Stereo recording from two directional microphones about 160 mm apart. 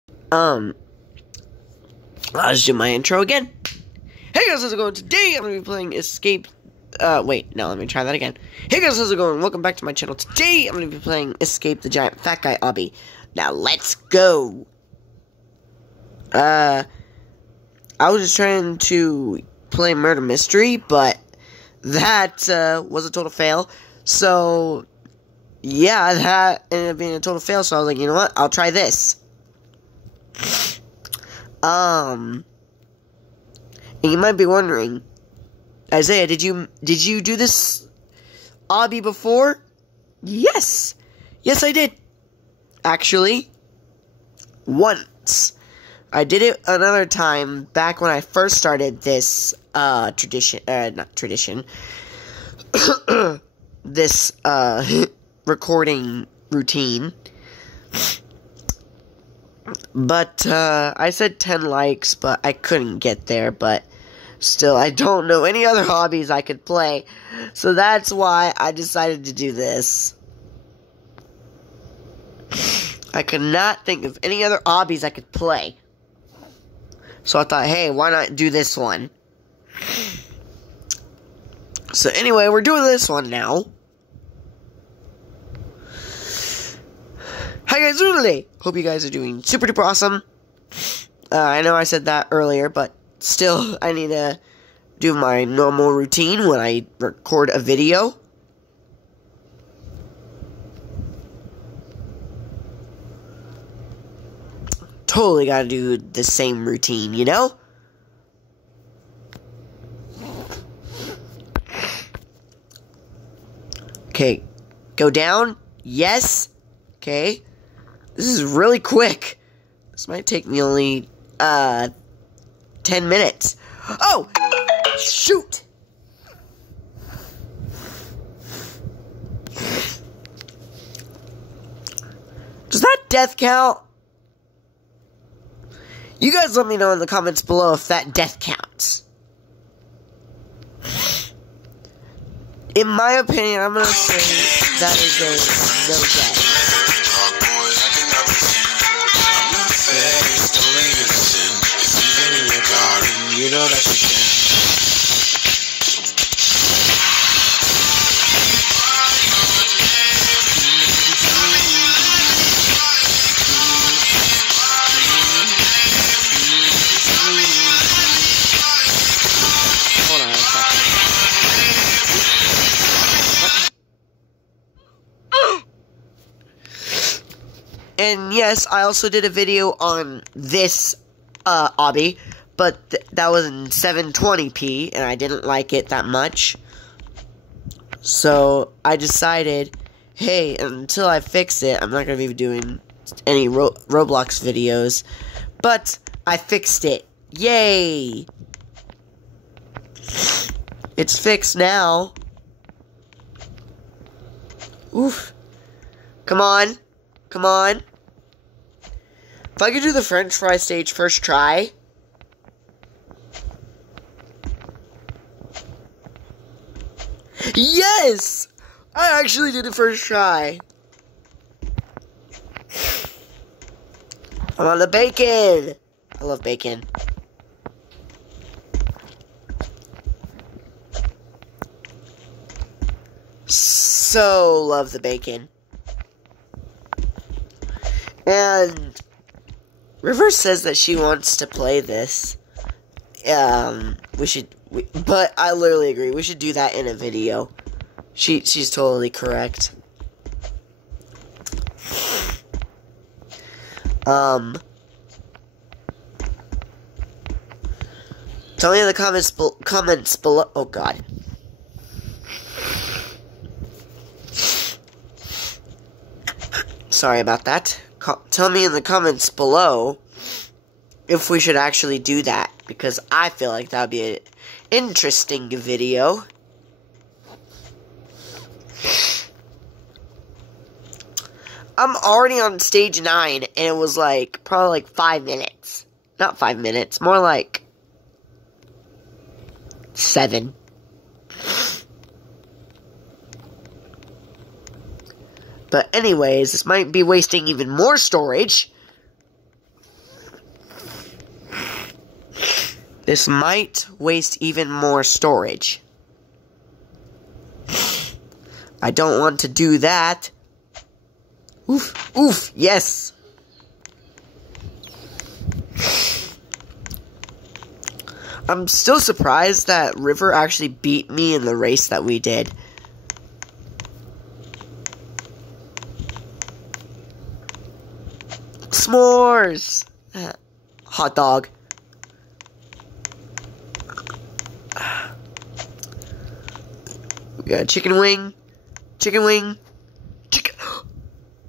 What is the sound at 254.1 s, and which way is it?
Speech, 20° left (ahead or behind).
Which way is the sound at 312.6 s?
10° left (ahead or behind).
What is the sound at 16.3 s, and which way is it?
Speech, 10° left (ahead or behind).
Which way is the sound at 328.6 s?
20° left (ahead or behind).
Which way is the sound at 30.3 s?
45° left (ahead or behind).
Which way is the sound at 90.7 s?
35° left (ahead or behind).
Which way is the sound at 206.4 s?
5° left (ahead or behind).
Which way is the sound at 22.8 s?
10° left (ahead or behind).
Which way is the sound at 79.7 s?
45° left (ahead or behind).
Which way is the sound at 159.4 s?
90° left.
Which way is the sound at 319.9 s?
15° left (ahead or behind).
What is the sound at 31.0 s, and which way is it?
Clicking, 15° left (ahead or behind).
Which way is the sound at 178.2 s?
15° left (ahead or behind).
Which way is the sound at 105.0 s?
25° left (ahead or behind).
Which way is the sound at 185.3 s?
35° left (ahead or behind).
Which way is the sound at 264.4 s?
30° left (ahead or behind).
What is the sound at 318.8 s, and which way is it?
Speech, 15° left (ahead or behind).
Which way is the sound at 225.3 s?
35° left (ahead or behind).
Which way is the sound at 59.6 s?
20° left (ahead or behind).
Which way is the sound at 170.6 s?
90° left.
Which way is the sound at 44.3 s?
25° left (ahead or behind).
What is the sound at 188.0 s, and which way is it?
Speech, 10° left (ahead or behind).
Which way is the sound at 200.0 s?
25° left (ahead or behind).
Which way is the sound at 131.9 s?
20° left (ahead or behind).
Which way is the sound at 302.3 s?
45° left (ahead or behind).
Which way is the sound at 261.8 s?
50° right (ahead or behind).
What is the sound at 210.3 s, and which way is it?
Speech, 10° left (ahead or behind).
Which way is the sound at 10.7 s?
25° left (ahead or behind).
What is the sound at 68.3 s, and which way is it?
Speech, 15° left (ahead or behind).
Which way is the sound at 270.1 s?
25° left (ahead or behind).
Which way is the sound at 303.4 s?
25° left (ahead or behind).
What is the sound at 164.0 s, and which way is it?
Music, 90° left.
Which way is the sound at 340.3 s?
15° left (ahead or behind).